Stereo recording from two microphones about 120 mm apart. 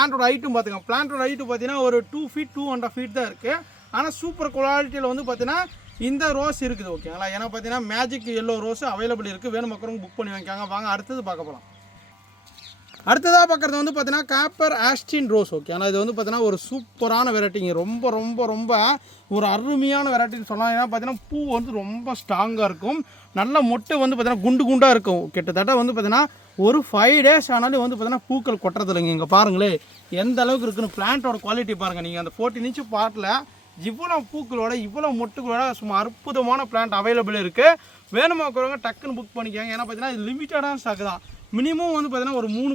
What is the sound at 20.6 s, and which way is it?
Speech, 20° left (ahead or behind).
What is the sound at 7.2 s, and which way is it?
Speech, 5° right (ahead or behind).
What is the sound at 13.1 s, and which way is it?
Speech, 20° left (ahead or behind).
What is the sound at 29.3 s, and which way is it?
Speech, 55° left (ahead or behind).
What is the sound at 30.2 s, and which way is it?
Speech, 35° left (ahead or behind).